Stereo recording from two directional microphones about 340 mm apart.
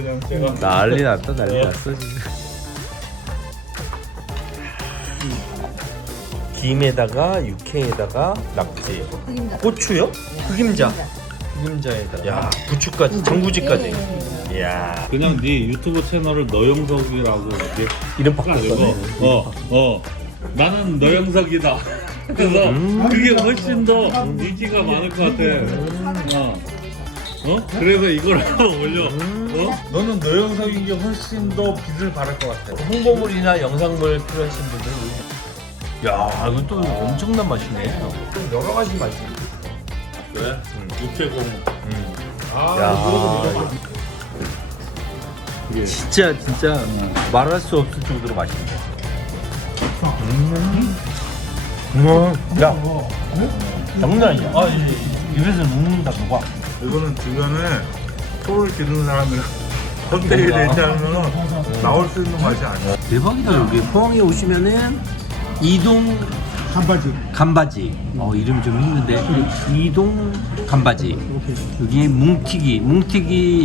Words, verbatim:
제가 난리 났다 난리 났어 지금. 김에다가 육회에다가 낙지, 흑임자. 고추요? 흑임자. 흑임자에다가 야 부추까지 전구지까지. 이야. 그냥 네 유튜브 채널을 너영석이라고 이렇게 이름 바꿔서. 어 어. 나는 너영석이다. 그래서 음 그게 훨씬 더 인기가 많을 것 같아. 음 어. 어? 그래서 이걸 한번 올려. 어? 너는 너영석인 게 훨씬 더 빛을 발할 것 같아. 홍보물이나 영상물 필요하신 분들. 야, 이건 또 엄청난 맛이네. 여러 가지 맛이. 그래? 응. 육회공. 응. 아, 야, 이게 진짜 진짜 응. 말할 수 없을 정도로 맛있네. 음. 음. 야, 장난 아니야. 아, 입에서 녹는다 녹아. 이거는 주변에 소를 기르는 사람이랑 껍데기 내자면 나올 수 있는 맛이 아니야. 대박이다. 여기 포항에 오시면은 이동 간바지. 간바지. 어 이름이 좀 힘든데 이동 간바지. 여기 뭉티기. 뭉티기.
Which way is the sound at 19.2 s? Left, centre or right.
Right.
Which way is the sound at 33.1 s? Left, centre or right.
Centre.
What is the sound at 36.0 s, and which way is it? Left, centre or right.
Speech, centre.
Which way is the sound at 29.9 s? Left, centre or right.
Centre.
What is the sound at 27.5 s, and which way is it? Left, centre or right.
Speech, right.